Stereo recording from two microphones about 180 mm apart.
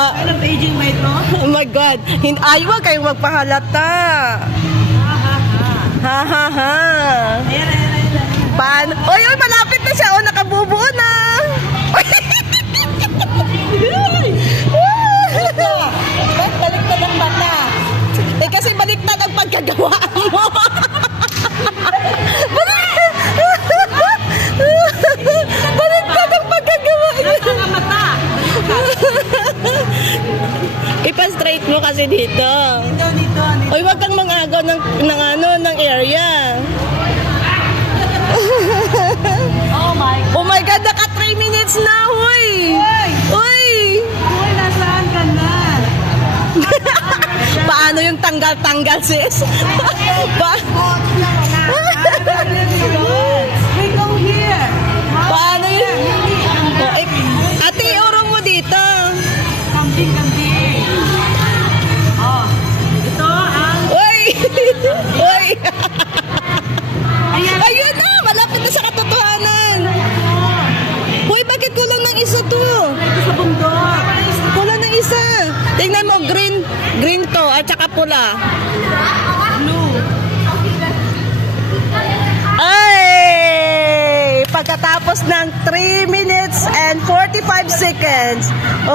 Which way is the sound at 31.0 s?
45° right (ahead or behind).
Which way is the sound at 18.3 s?
35° right (ahead or behind).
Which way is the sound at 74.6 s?
40° right (ahead or behind).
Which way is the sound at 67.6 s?
40° right (ahead or behind).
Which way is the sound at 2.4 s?
30° right (ahead or behind).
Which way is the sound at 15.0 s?
20° right (ahead or behind).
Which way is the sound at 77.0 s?
55° right (ahead or behind).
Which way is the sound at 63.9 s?
45° right (ahead or behind).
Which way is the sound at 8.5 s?
20° right (ahead or behind).